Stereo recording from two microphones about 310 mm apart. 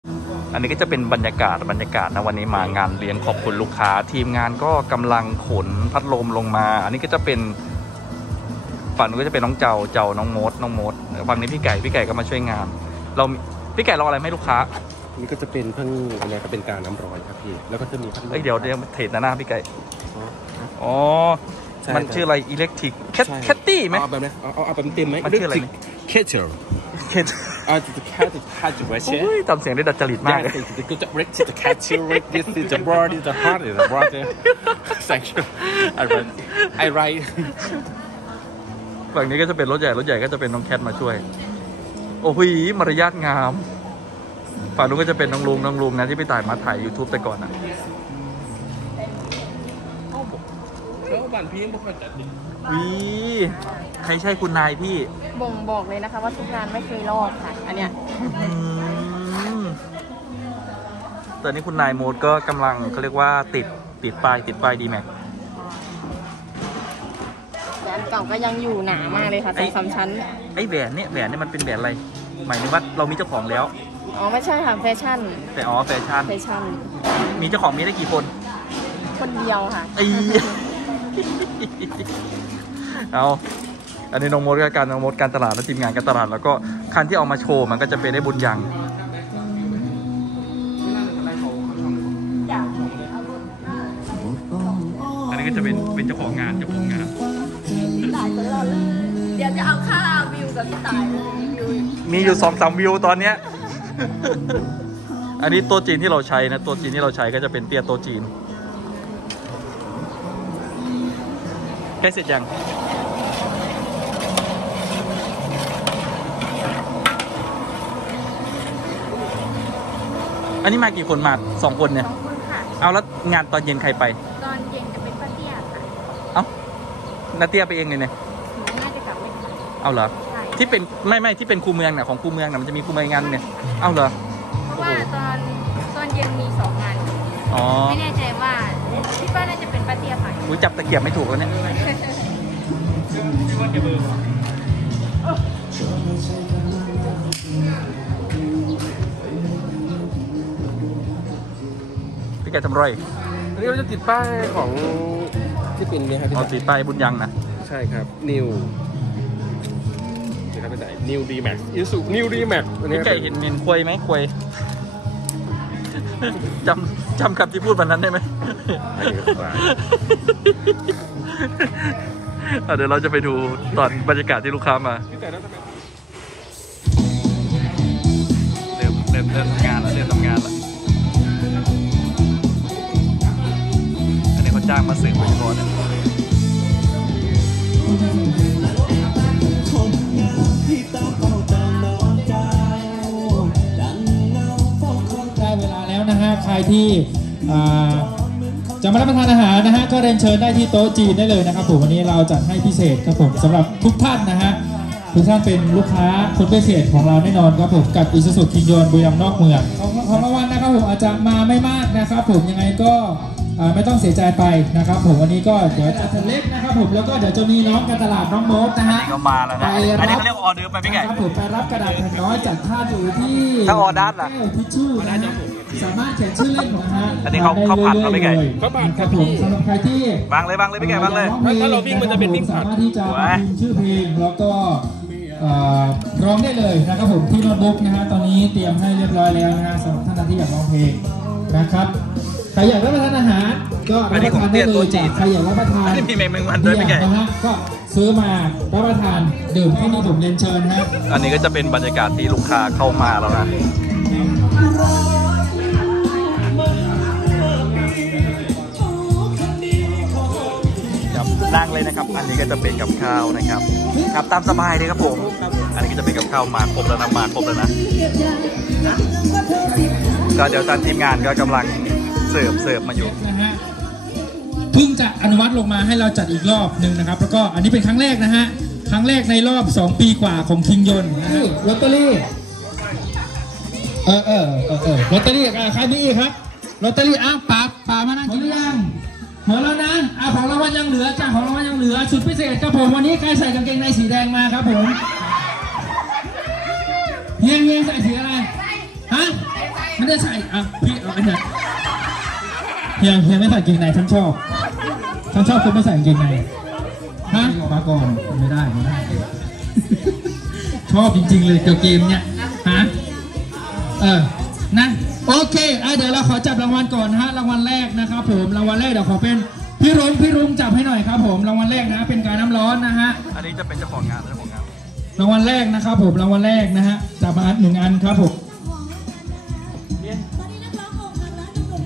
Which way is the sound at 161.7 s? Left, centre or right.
Centre.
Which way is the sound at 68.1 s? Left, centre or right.
Centre.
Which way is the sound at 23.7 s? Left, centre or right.
Centre.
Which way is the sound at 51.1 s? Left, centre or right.
Right.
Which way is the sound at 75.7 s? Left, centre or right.
Centre.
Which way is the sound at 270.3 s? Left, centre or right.
Centre.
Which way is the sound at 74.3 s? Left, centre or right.
Right.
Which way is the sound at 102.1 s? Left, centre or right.
Centre.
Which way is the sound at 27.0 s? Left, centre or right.
Centre.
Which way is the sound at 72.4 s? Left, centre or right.
Centre.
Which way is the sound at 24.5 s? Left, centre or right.
Right.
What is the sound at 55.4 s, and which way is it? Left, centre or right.
Speech, centre.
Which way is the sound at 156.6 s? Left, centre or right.
Centre.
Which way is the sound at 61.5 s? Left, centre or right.
Centre.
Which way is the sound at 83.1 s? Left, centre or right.
Centre.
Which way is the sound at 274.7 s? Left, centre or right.
Right.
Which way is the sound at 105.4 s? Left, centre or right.
Centre.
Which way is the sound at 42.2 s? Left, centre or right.
Centre.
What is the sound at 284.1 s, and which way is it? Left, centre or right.
Speech, centre.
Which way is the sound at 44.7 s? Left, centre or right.
Centre.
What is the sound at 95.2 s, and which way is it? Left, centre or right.
Music, centre.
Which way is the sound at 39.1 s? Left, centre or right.
Centre.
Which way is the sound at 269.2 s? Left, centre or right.
Centre.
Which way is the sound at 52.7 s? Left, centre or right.
Centre.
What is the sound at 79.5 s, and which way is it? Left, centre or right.
Speech, centre.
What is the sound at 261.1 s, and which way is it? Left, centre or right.
A man's voice, centre.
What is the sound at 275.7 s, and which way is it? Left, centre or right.
A man's voice, centre.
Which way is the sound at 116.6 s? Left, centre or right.
Centre.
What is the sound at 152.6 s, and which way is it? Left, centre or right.
Speech, centre.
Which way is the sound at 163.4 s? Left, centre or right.
Centre.